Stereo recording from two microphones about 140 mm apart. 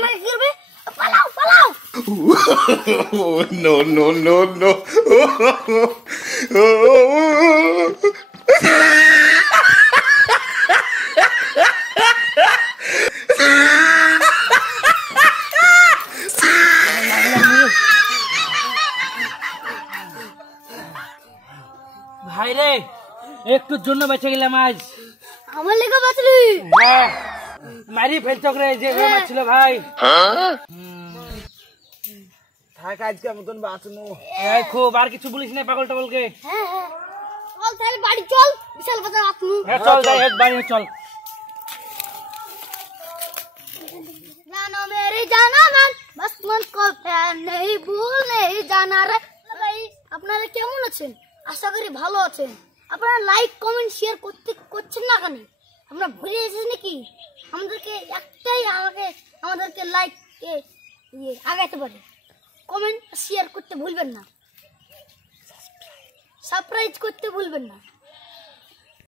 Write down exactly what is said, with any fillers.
Follow, follow. No, no, no, no. ভাই রে একটু জন্য বেঁচে গেলাম আজ আমার লেগে বাঁচলি হ্যাঁ মারি ফেলতো রে যে মাছ ছিল ভাই থাক আজকে মতন বাঁচনো এই খুব আর কিছু বলিস না পাগল টাগলকে হ্যাঁ হ্যাঁ চল তাহলে বাড়ি চল বিশাল বাজার আপনি হ্যাঁ চল যাই এক বাড়ি চল জানো মেরে জানা মান बस मन को प्यार नहीं भूल नहीं जाना रे ভাই আপনারা কেমন আছেন আশা করি ভালো আছেন আপনারা লাইক কমেন্ট শেয়ার করতে করছেন না কেন আমরা ভুলে গেছি নাকি আমাদেরকে একটাই আমাকে আমাদেরকে লাইক ইয়ে আগাইতে পারে কমেন্ট শেয়ার করতে ভুলবেন না সাবস্ক্রাইব করতে ভুলবেন না।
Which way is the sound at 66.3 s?
35° right (ahead or behind).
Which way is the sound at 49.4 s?
40° right (ahead or behind).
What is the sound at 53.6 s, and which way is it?
A child's voice, 45° right (ahead or behind).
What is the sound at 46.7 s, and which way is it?
Child singing, 30° right (ahead or behind).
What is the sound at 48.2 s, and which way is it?
Child singing, 20° right (ahead or behind).